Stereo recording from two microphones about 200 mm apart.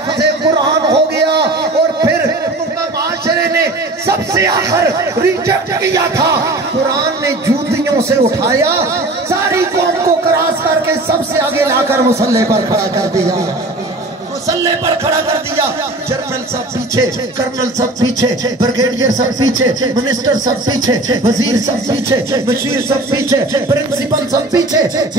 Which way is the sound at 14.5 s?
15° right (ahead or behind).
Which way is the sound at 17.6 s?
15° right (ahead or behind).